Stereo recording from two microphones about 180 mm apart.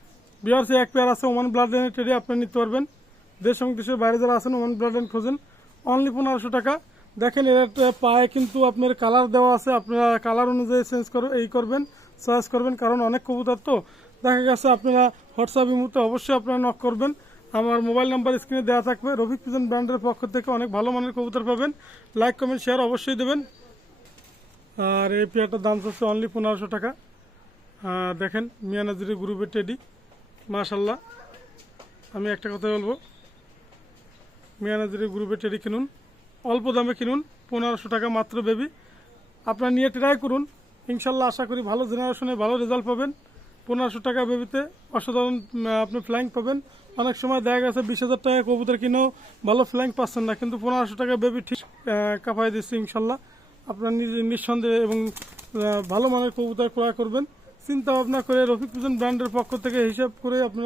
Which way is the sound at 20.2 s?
20° left (ahead or behind).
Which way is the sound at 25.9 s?
10° right (ahead or behind).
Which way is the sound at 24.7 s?
55° right (ahead or behind).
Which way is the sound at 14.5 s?
35° right (ahead or behind).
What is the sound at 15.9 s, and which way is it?
Speech, 5° right (ahead or behind).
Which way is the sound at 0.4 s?
10° left (ahead or behind).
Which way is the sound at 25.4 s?
25° right (ahead or behind).